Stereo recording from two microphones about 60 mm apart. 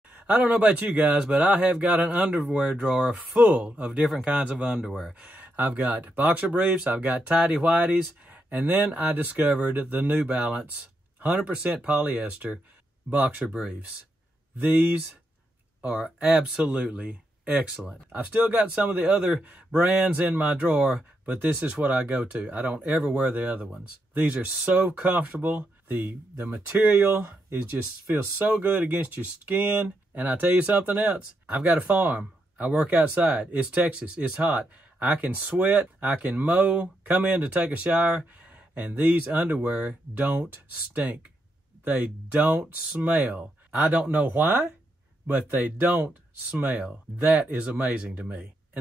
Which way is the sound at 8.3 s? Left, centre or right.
Right.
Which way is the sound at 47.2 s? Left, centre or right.
Centre.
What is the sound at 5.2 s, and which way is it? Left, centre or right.
Speech, right.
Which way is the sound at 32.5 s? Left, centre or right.
Right.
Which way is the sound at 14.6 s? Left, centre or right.
Right.